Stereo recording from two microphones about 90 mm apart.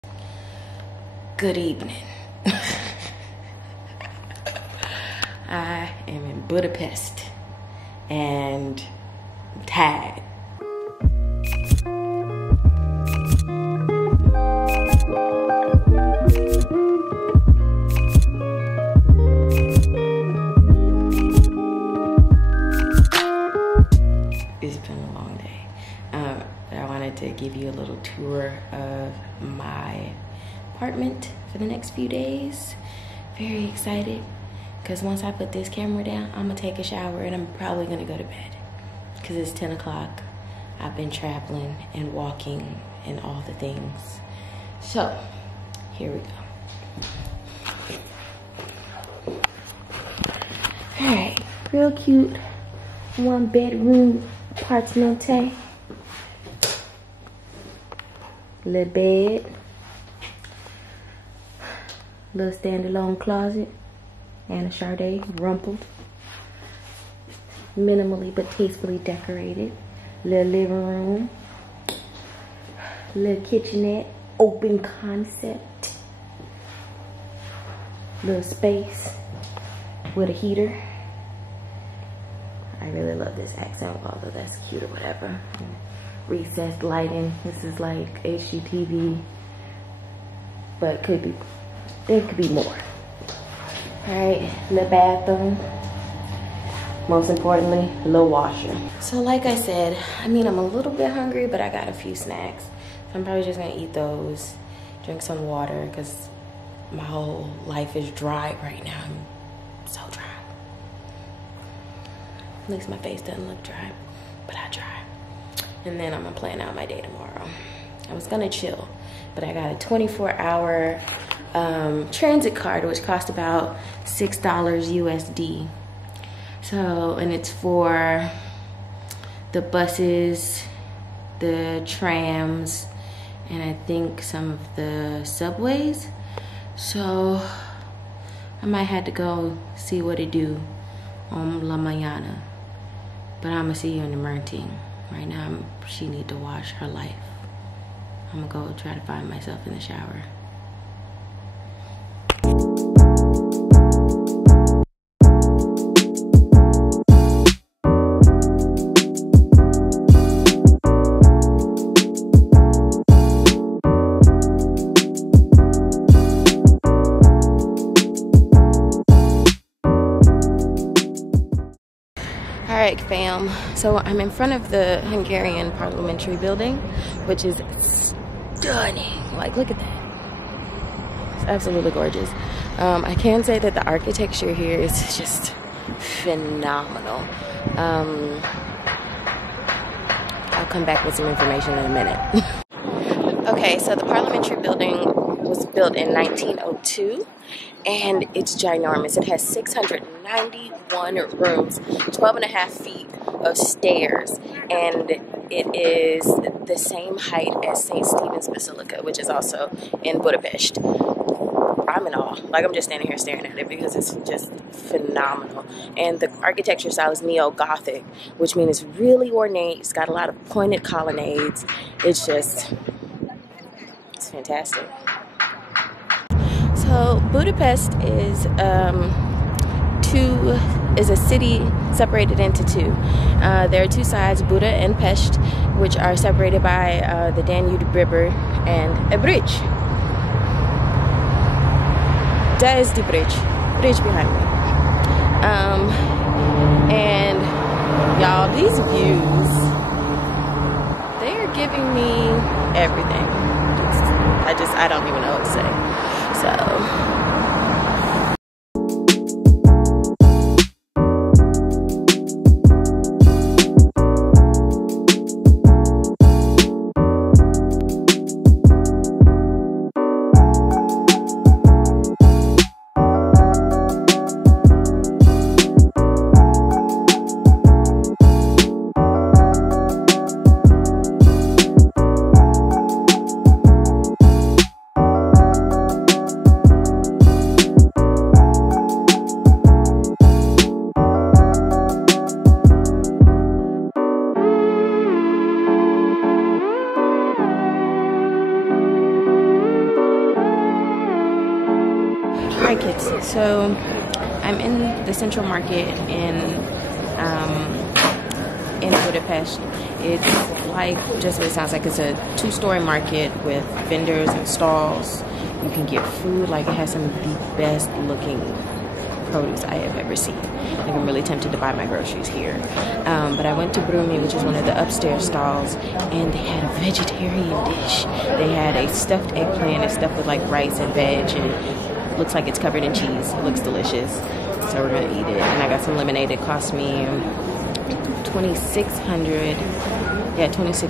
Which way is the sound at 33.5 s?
15° right (ahead or behind).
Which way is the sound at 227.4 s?
5° right (ahead or behind).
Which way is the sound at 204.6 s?
5° left (ahead or behind).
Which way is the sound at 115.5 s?
5° right (ahead or behind).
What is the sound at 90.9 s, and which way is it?
Speech, 30° right (ahead or behind).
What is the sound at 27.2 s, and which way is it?
A woman's voice, 5° right (ahead or behind).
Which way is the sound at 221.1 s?
25° left (ahead or behind).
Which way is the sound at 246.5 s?
20° left (ahead or behind).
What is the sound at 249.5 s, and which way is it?
Music, 40° right (ahead or behind).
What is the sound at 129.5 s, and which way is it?
Speech, 5° right (ahead or behind).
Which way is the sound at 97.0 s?
20° right (ahead or behind).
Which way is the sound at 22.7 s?
Centre (ahead or behind).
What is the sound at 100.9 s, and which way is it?
A woman's voice, 15° right (ahead or behind).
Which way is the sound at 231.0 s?
Centre (ahead or behind).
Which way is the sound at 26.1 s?
Centre (ahead or behind).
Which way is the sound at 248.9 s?
55° right (ahead or behind).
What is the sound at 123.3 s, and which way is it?
Speech, 20° left (ahead or behind).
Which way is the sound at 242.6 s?
15° left (ahead or behind).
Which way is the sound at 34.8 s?
5° right (ahead or behind).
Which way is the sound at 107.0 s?
Centre (ahead or behind).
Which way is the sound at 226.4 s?
Centre (ahead or behind).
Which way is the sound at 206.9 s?
5° left (ahead or behind).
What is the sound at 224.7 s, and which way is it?
Music, 25° left (ahead or behind).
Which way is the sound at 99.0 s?
5° left (ahead or behind).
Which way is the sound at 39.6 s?
Centre (ahead or behind).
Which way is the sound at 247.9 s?
15° right (ahead or behind).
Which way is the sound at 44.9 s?
10° left (ahead or behind).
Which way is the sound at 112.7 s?
5° left (ahead or behind).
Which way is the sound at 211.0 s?
20° right (ahead or behind).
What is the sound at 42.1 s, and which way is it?
A woman's voice, 5° left (ahead or behind).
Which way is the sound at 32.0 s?
5° right (ahead or behind).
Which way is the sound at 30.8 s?
5° left (ahead or behind).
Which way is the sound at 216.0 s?
10° left (ahead or behind).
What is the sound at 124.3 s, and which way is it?
Speech, centre (ahead or behind).